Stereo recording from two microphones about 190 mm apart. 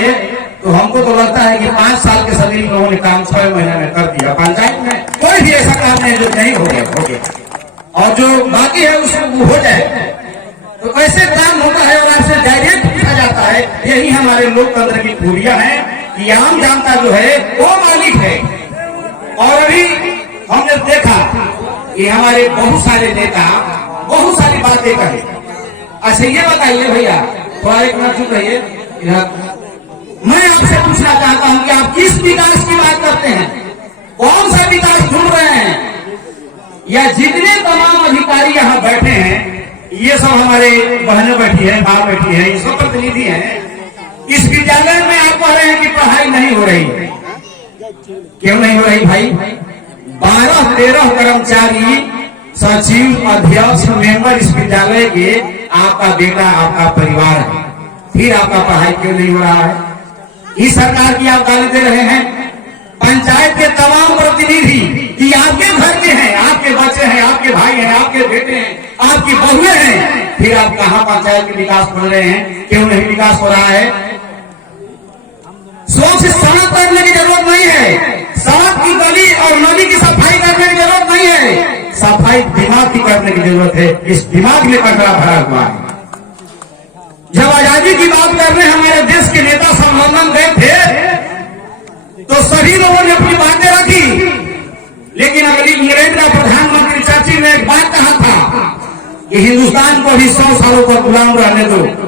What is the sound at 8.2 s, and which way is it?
A man's voice, 60° left (ahead or behind).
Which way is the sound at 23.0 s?
55° left (ahead or behind).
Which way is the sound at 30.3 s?
60° left (ahead or behind).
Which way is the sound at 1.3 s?
60° left (ahead or behind).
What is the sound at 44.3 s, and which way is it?
A man's voice, 60° left (ahead or behind).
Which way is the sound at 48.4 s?
60° left (ahead or behind).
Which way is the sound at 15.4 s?
60° left (ahead or behind).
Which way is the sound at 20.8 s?
60° left (ahead or behind).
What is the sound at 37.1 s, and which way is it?
Speech, 60° left (ahead or behind).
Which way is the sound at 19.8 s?
60° left (ahead or behind).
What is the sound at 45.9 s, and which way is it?
A man's voice, 60° left (ahead or behind).